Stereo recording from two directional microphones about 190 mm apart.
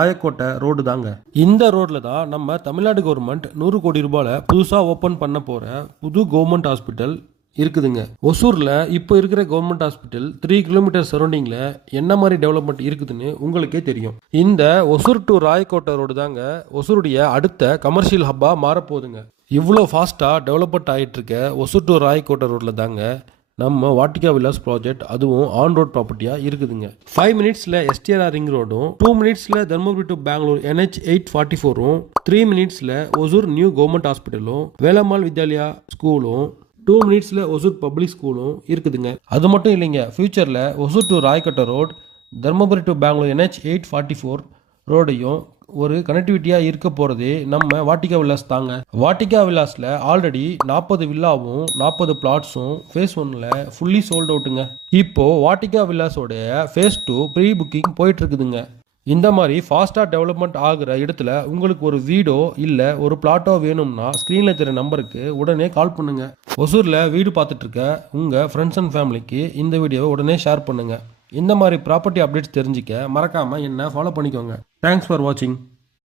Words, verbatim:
Rayakottai road தாங்க. இந்த ரோட்ல தான் நம்ம தமிழ்நாடு கவர்மெண்ட் நூறு கோடி ரூபாயில புதுசா ஓபன் பண்ண போற புது கவர்மெண்ட் ஹாஸ்பிட்டல் இருக்குதுங்க. ஒசூர்ல இப்போ இருக்கிற கவர்மெண்ட் ஹாஸ்பிட்டல் த்ரீ கிலோமீட்டர் சரௌண்டிங்ல என்ன மாதிரி டெவலப்மெண்ட் இருக்குதுன்னு உங்களுக்கே தெரியும். இந்த ஒசூர் டு ராயக்கோட்டை ரோடு தாங்க ஒசூருடைய அடுத்த கமர்ஷியல் ஹப்பா மாறப்போகுதுங்க. இவ்வளோ ஃபாஸ்டா டெவலப்மெண்ட் ஆகிட்டு இருக்க ஒசூர் டு ராயக்கோட்டை ரோட்ல தாங்க நம்ம வாட்டிகா வில்லாஸ் ப்ராஜெக்ட், அதுவும் ஆன் ரோட் ப்ராப்பர்ட்டியா இருக்குதுங்க. ஃபைவ் மினிட்ஸ்ல எஸ்டிஆர் ரிங் ரோடும், டூ மினிட்ஸ்ல Dharmapuri to Bangalore NH eight forty ஃபோரும், three மினிட்ஸ்ல ஒசூர் நியூ கவர்மெண்ட் ஹாஸ்பிட்டலும், வேலம்மாள் வித்யாலயா ஸ்கூலும், டூ மினிட்ஸ்ல ஒசூர் பப்ளிக் ஸ்கூலும் இருக்குதுங்க. அது மட்டும் இல்லைங்க, ஃபியூச்சர்ல Hosur to Rayakottai road, Dharmapuri to Bangalore NH eight forty four ரோடையும் ஒரு கனெக்டிவிட்டியா இருக்க போறதே நம்ம வாட்டிகா வில்லாஸ் தாங்க. வாட்டிகா வில்லாஸ்ல ஆல்ரெடி நாற்பது வில்லாவும் நாற்பது பிளாட்ஸும் ஃபேஸ் ஒன்ல ஃபுல்லி சோல்ட் அவுட்டுங்க. இப்போ Vatika வில்லாஸோட face two pre booking போயிட்டு இருக்குதுங்க. இந்த மாதிரி ஃபாஸ்டா டெவலப்மெண்ட் ஆகுற இடத்துல உங்களுக்கு ஒரு வீடோ இல்ல ஒரு பிளாட்டோ வேணும்னா ஸ்கிரீன்ல தெரிய நம்பருக்கு உடனே கால் பண்ணுங்க. ஒசூர்ல வீடு பார்த்துட்டு இருக்க உங்க ஃப்ரெண்ட்ஸ் அண்ட் ஃபேமிலிக்கு இந்த வீடியோவை உடனே ஷேர் பண்ணுங்க. இந்த மாதிரி ப்ராப்பர்ட்டி அப்டேட்ஸ் தெரிஞ்சுக்க மறக்காம என்ன ஃபாலோ பண்ணிக்கோங்க. தேங்க்ஸ் ஃபார் வாட்சிங்.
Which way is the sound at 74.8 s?
10° right (ahead or behind).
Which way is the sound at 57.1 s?
35° right (ahead or behind).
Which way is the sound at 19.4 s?
40° right (ahead or behind).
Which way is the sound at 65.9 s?
20° right (ahead or behind).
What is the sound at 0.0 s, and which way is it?
Speech, 20° right (ahead or behind).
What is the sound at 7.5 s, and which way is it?
Speech, 20° right (ahead or behind).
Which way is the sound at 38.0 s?
25° right (ahead or behind).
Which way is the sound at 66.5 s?
40° right (ahead or behind).